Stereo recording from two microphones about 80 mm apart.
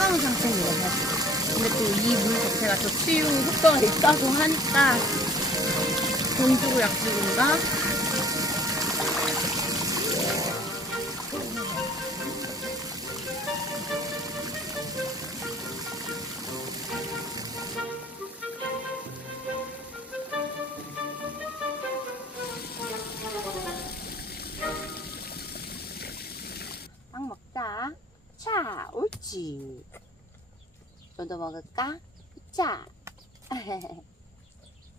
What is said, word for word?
상태인 것 같아요. 근데 또 이 물 자체가 저치유 효과가 있다고 하니까 돈 주고 약주는가? 빵 먹자. 자, 옳지. 너도 먹을까? 자.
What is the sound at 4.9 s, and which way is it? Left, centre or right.
Music, right.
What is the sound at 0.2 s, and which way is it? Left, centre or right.
Music, right.